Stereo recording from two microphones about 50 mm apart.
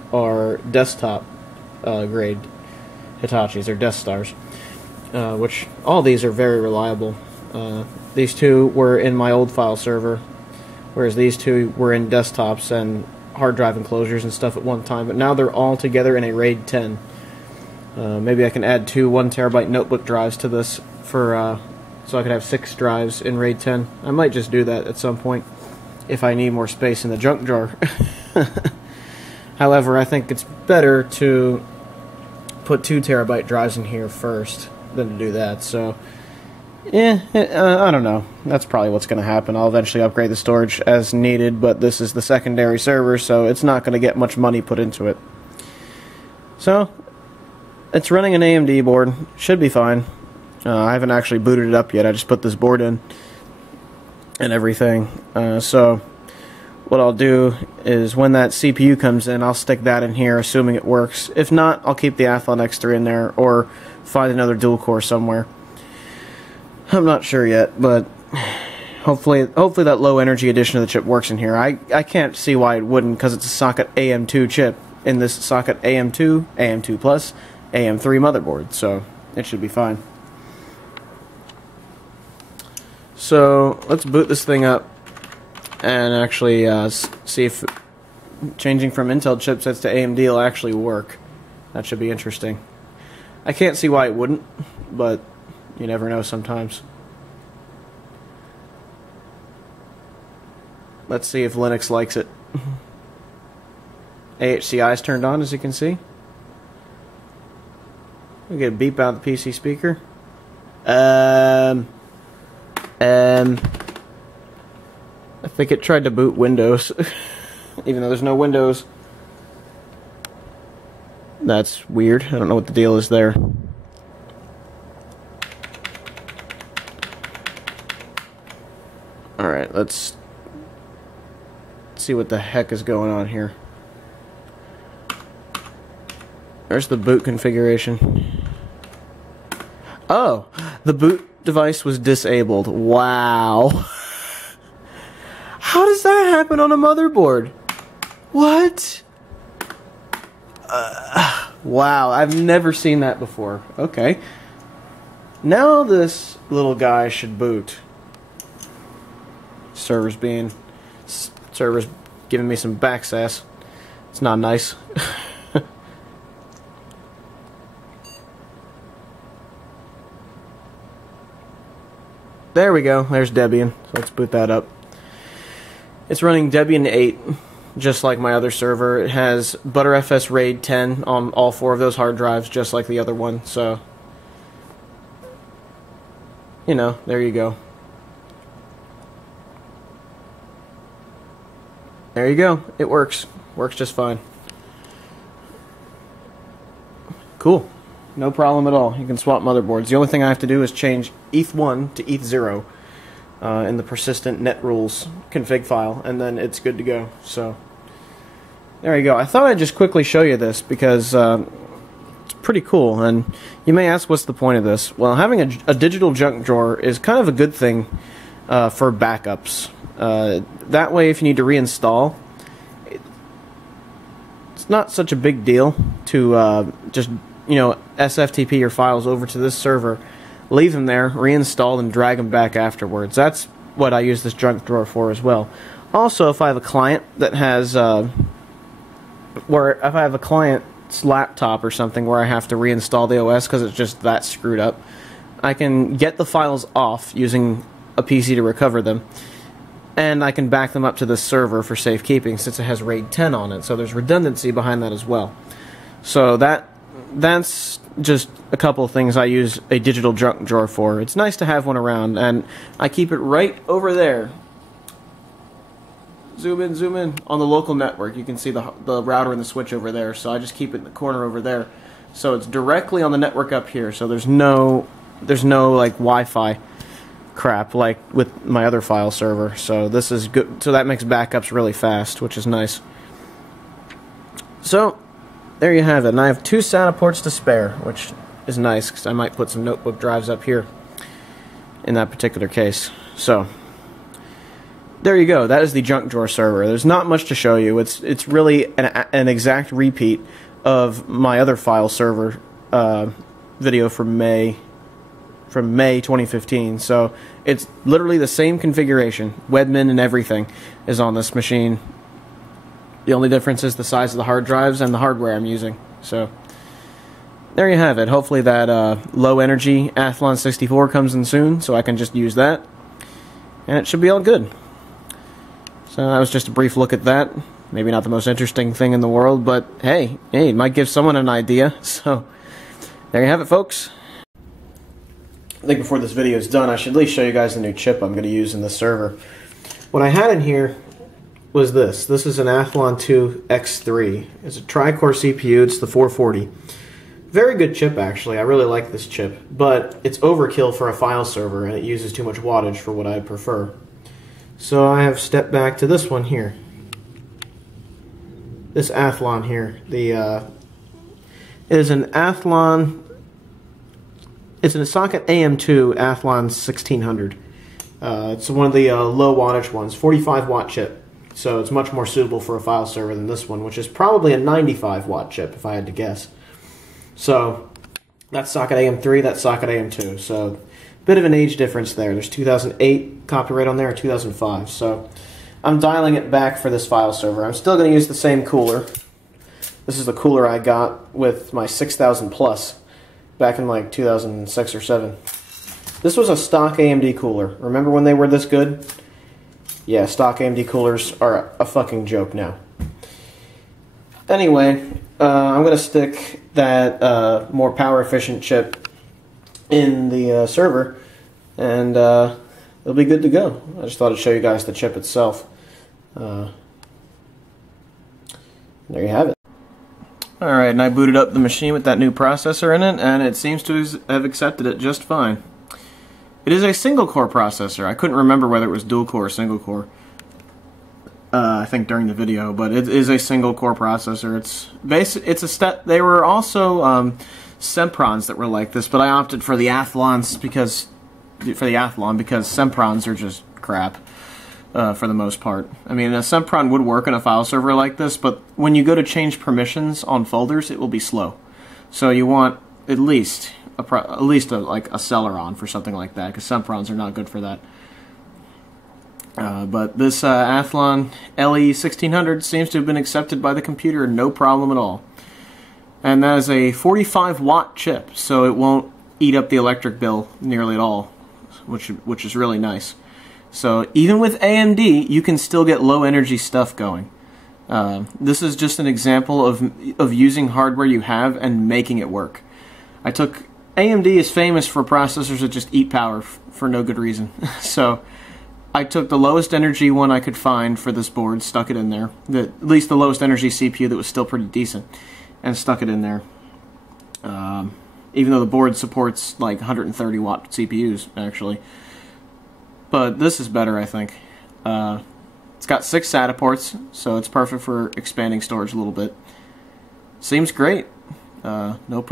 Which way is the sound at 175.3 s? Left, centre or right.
Centre.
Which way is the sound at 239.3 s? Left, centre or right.
Right.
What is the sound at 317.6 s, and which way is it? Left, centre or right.
Speech, centre.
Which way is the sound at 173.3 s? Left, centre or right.
Right.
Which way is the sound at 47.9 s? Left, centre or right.
Centre.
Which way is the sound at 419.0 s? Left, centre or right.
Centre.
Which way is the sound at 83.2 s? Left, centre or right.
Centre.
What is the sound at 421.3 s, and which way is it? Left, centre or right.
Speech, centre.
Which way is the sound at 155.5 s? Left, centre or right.
Centre.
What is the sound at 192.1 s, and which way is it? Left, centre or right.
Speech, centre.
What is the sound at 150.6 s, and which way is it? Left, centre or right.
Speech, centre.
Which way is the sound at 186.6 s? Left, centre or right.
Centre.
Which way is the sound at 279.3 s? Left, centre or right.
Centre.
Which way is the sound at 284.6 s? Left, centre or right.
Centre.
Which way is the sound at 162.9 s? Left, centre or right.
Centre.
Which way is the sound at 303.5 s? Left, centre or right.
Centre.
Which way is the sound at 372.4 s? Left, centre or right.
Centre.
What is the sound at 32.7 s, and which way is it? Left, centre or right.
Speech, centre.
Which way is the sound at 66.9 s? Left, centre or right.
Centre.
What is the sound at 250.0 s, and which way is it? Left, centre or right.
Speech, centre.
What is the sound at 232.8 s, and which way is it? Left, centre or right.
Speech, centre.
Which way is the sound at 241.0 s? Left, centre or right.
Centre.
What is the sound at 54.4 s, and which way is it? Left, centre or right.
Speech, centre.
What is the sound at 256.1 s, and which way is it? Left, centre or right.
Speech, centre.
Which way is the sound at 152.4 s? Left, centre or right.
Centre.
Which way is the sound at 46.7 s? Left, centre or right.
Centre.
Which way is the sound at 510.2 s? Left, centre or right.
Centre.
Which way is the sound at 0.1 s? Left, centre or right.
Centre.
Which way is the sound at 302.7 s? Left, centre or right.
Centre.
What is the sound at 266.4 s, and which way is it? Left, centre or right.
Speech, centre.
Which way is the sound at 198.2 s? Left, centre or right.
Centre.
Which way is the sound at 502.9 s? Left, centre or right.
Centre.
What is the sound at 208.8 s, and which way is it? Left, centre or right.
Speech, centre.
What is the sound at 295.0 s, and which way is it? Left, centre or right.
Speech, centre.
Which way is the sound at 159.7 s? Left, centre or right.
Centre.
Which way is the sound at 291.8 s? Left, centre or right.
Centre.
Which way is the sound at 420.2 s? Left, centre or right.
Centre.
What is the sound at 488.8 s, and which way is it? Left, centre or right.
Speech, centre.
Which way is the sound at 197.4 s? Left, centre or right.
Centre.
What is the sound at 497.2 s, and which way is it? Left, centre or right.
Speech, centre.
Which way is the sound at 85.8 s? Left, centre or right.
Centre.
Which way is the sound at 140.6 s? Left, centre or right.
Centre.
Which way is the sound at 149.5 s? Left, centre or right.
Centre.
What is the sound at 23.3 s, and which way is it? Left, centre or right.
Speech, centre.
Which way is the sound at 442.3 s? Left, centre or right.
Centre.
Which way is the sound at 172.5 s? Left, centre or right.
Centre.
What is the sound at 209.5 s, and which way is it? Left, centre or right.
Speech, centre.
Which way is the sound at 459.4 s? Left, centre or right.
Centre.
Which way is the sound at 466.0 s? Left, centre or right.
Centre.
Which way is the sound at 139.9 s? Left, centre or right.
Centre.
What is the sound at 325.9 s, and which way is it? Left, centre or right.
Speech, centre.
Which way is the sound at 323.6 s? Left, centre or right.
Centre.